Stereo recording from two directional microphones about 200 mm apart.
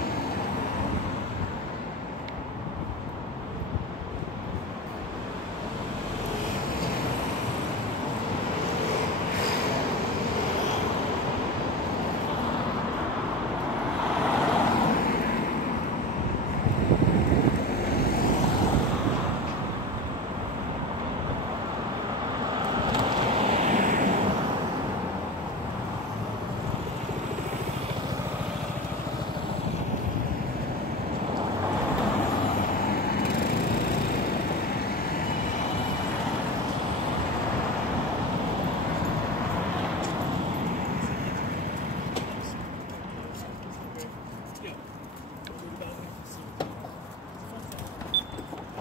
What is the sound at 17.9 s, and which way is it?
Vehicle, 50° left (ahead or behind).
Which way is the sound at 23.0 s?
30° right (ahead or behind).